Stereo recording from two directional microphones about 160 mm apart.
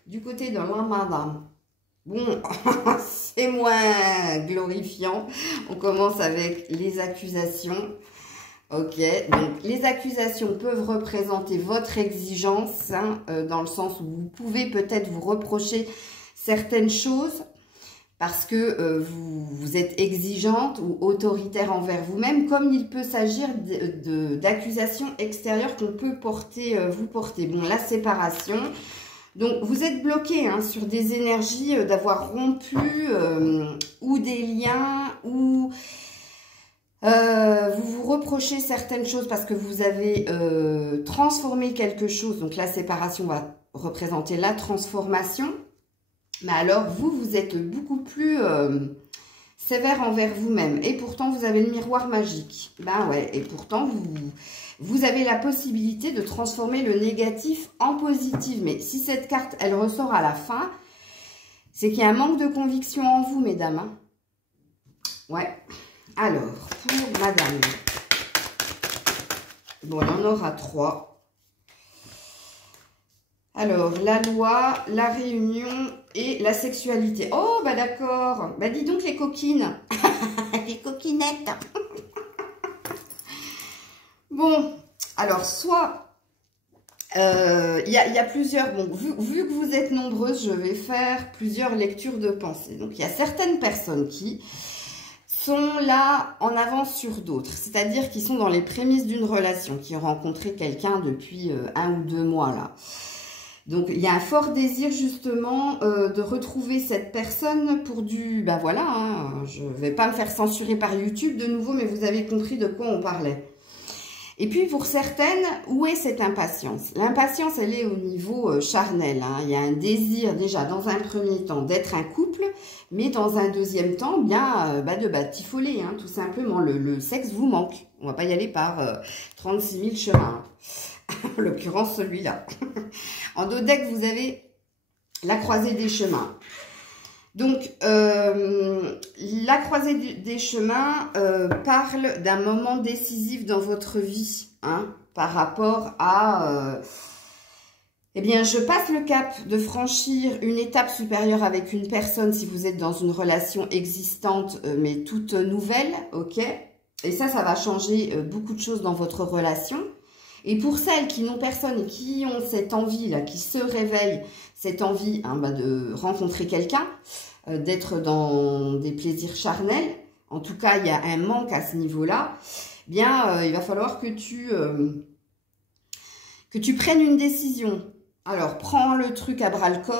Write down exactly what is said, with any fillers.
Du côté de l'Armada, bon, c'est moins glorifiant. On commence avec les accusations. Ok, donc les accusations peuvent représenter votre exigence, hein, euh, dans le sens où vous pouvez peut-être vous reprocher certaines choses parce que euh, vous, vous êtes exigeante ou autoritaire envers vous-même, comme il peut s'agir d'accusations extérieures qu'on peut porter, euh, vous porter. Bon, la séparation, donc vous êtes bloqué, hein, sur des énergies euh, d'avoir rompu euh, ou des liens ou... Euh, vous vous reprochez certaines choses parce que vous avez euh, transformé quelque chose. Donc la séparation va représenter la transformation. Mais alors vous, vous êtes beaucoup plus euh, sévère envers vous-même. Et pourtant, vous avez le miroir magique. Ben ouais, et pourtant, vous, vous avez la possibilité de transformer le négatif en positif. Mais si cette carte, elle ressort à la fin, c'est qu'il y a un manque de conviction en vous, mesdames. Hein. Ouais. Alors, pour madame, bon, il y en aura trois. Alors, la loi, la réunion et la sexualité. Oh, bah d'accord. Bah dis donc les coquines. Les coquinettes. Bon, alors, soit, il euh, y, y a plusieurs, bon, vu, vu que vous êtes nombreuses, je vais faire plusieurs lectures de pensée. Donc, il y a certaines personnes qui... sont là en avance sur d'autres, c'est-à-dire qu'ils sont dans les prémices d'une relation, qui ont rencontré quelqu'un depuis euh, un ou deux mois là. Donc il y a un fort désir justement euh, de retrouver cette personne pour du... Ben voilà, hein, je ne vais pas me faire censurer par YouTube de nouveau, mais vous avez compris de quoi on parlait. Et puis pour certaines, où est cette impatience? L'impatience, elle est au niveau euh, charnel. Hein. Il y a un désir déjà dans un premier temps d'être un couple, mais dans un deuxième temps, bien euh, bah, de batifoler, hein, tout simplement. Le, le sexe vous manque. On va pas y aller par euh, trente-six mille chemins. En l'occurrence, celui-là. En dos deck, vous avez la croisée des chemins. Donc, euh, la croisée des chemins euh, parle d'un moment décisif dans votre vie, hein, par rapport à... Euh, eh bien, je passe le cap de franchir une étape supérieure avec une personne si vous êtes dans une relation existante, euh, mais toute nouvelle, ok? Et ça, ça va changer euh, beaucoup de choses dans votre relation. Et pour celles qui n'ont personne et qui ont cette envie-là, qui se réveillent, cette envie hein, bah, de rencontrer quelqu'un, euh, d'être dans des plaisirs charnels, en tout cas, il y a un manque à ce niveau-là, bien, euh, il va falloir que tu, euh, que tu prennes une décision. Alors, prends le truc à bras-le-corps.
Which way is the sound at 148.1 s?
40° left (ahead or behind).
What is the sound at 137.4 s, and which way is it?
Speech, 45° left (ahead or behind).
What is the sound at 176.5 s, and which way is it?
Speech, 45° left (ahead or behind).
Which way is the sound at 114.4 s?
40° left (ahead or behind).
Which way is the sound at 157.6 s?
25° left (ahead or behind).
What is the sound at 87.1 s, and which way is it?
Speech, 50° left (ahead or behind).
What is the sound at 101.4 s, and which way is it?
A woman's voice, 30° left (ahead or behind).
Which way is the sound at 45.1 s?
30° left (ahead or behind).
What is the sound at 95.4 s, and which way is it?
A woman's voice, 40° left (ahead or behind).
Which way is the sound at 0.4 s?
35° left (ahead or behind).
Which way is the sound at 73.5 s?
40° left (ahead or behind).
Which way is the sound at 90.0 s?
35° left (ahead or behind).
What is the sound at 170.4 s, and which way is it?
Speech, 45° left (ahead or behind).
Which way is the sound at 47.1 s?
35° left (ahead or behind).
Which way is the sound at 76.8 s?
35° left (ahead or behind).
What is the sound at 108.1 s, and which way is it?
A woman's voice, 40° left (ahead or behind).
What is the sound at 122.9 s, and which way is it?
A woman's voice, 35° left (ahead or behind).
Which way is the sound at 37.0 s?
35° left (ahead or behind).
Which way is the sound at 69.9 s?
35° left (ahead or behind).